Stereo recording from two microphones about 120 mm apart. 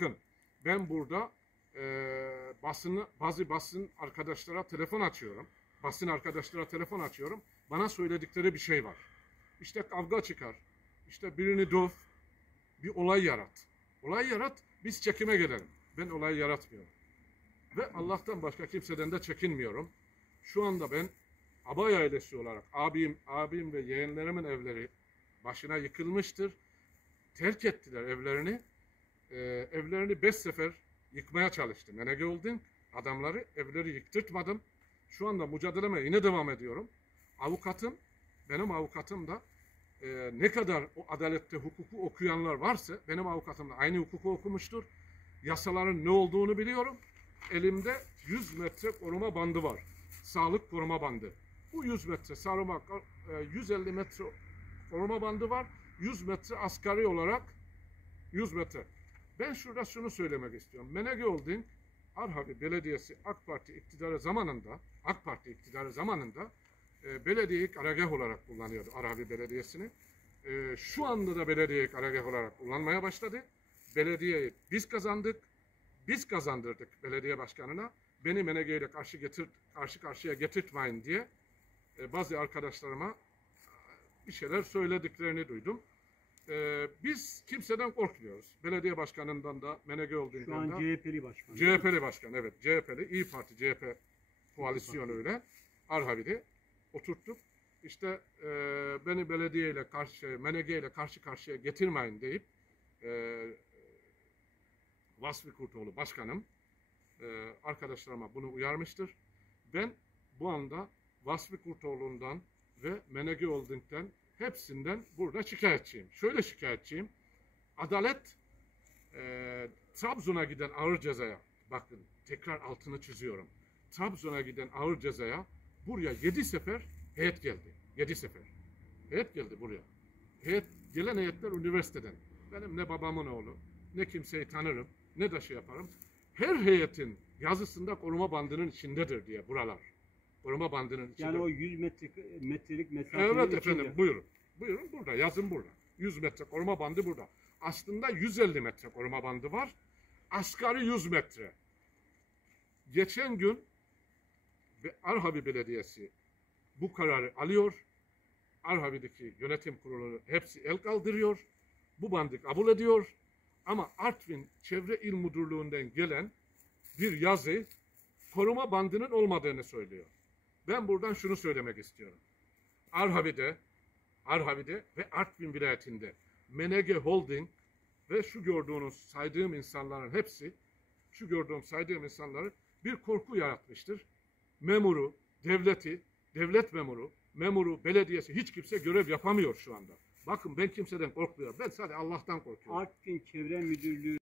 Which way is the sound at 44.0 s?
5° left (ahead or behind).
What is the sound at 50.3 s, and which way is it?
A man's voice, 20° right (ahead or behind).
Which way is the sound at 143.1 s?
10° right (ahead or behind).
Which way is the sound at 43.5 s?
10° right (ahead or behind).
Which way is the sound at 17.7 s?
10° right (ahead or behind).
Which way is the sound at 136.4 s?
5° right (ahead or behind).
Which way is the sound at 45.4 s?
20° right (ahead or behind).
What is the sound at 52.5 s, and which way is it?
A man's voice, 5° right (ahead or behind).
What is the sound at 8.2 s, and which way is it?
Speech, 15° right (ahead or behind).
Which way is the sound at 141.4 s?
30° right (ahead or behind).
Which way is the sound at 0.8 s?
5° right (ahead or behind).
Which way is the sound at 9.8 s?
Centre (ahead or behind).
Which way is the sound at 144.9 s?
20° right (ahead or behind).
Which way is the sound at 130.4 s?
15° right (ahead or behind).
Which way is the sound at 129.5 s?
10° right (ahead or behind).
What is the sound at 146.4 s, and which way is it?
A man's voice, 5° right (ahead or behind).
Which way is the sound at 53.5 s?
15° right (ahead or behind).